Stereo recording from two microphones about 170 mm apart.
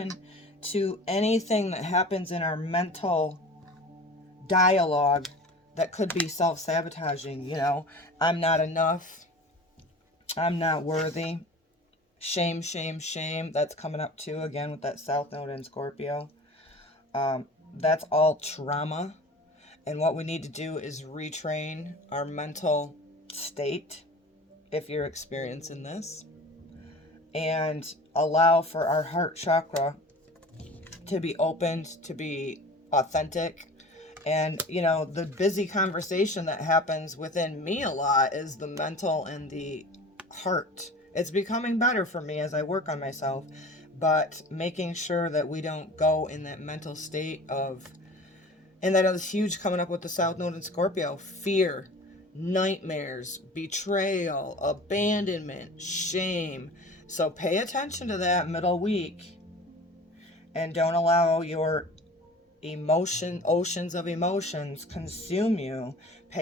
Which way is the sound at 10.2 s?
35° left (ahead or behind).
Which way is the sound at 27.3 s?
35° left (ahead or behind).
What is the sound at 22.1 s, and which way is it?
Speech, 45° left (ahead or behind).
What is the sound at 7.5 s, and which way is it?
Speech, 20° left (ahead or behind).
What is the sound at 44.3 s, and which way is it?
Speech, 45° left (ahead or behind).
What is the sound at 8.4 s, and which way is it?
Speech, 45° left (ahead or behind).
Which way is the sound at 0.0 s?
35° left (ahead or behind).